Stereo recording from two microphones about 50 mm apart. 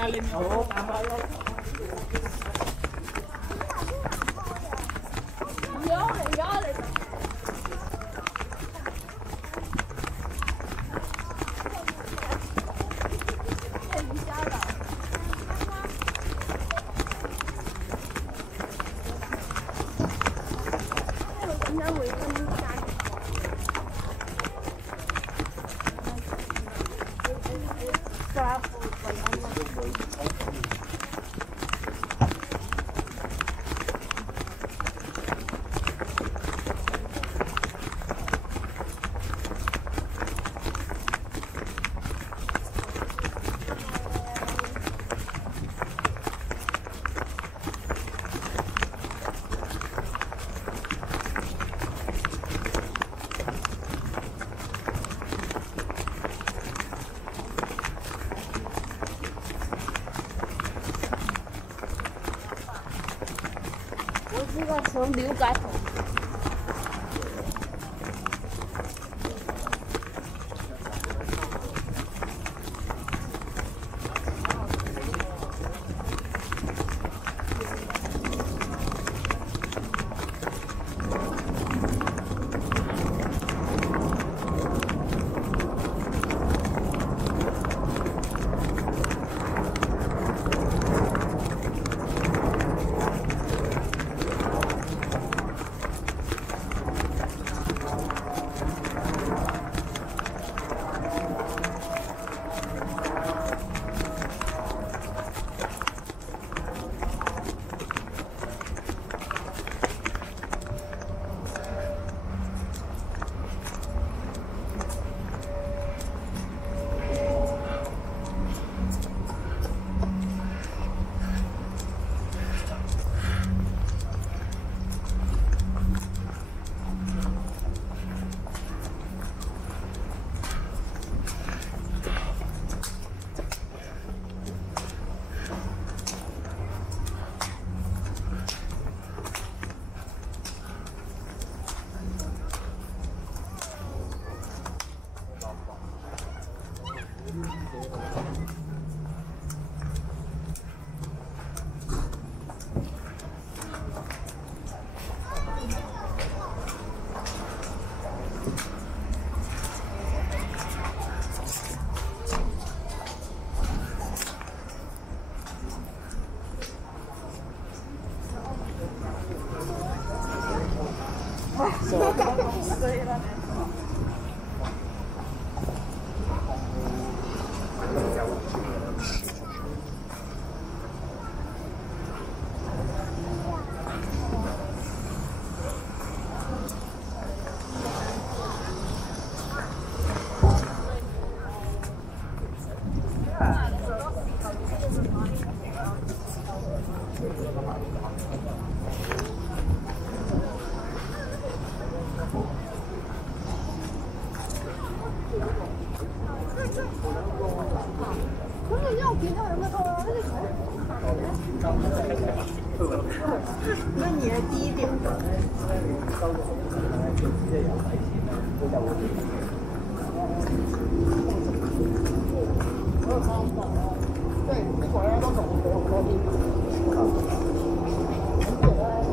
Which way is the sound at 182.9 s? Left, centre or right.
Centre.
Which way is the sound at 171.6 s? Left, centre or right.
Centre.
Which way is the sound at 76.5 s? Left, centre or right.
Left.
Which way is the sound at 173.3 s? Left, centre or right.
Centre.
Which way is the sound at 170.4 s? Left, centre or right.
Centre.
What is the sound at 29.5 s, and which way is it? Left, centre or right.
Run, centre.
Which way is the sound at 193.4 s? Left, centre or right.
Centre.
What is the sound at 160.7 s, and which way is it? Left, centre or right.
Music, right.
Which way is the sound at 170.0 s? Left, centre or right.
Left.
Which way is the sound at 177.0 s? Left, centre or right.
Centre.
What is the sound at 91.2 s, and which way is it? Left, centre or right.
Clip-clop, centre.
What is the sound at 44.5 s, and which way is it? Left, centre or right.
Music, centre.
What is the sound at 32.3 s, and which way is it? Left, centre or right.
Clip-clop, left.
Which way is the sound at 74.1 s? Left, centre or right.
Centre.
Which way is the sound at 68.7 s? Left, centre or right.
Left.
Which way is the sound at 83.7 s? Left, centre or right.
Centre.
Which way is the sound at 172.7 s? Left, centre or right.
Centre.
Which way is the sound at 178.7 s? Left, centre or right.
Centre.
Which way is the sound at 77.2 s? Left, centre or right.
Left.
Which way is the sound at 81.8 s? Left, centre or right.
Left.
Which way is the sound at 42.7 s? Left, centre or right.
Centre.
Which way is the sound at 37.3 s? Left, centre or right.
Centre.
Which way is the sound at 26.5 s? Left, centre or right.
Centre.